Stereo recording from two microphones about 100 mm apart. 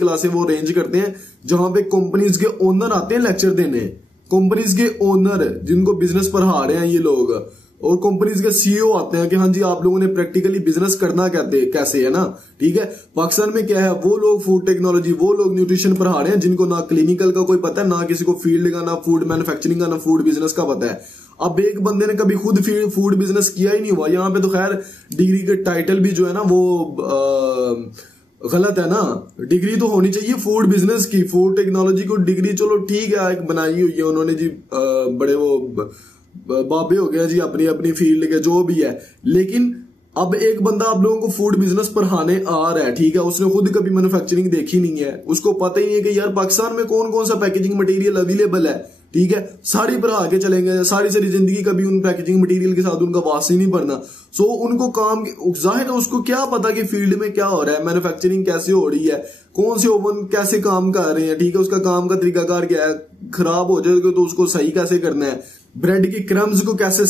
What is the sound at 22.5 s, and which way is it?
A man's voice, 10° right (ahead or behind).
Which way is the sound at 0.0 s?
15° right (ahead or behind).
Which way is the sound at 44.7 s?
20° right (ahead or behind).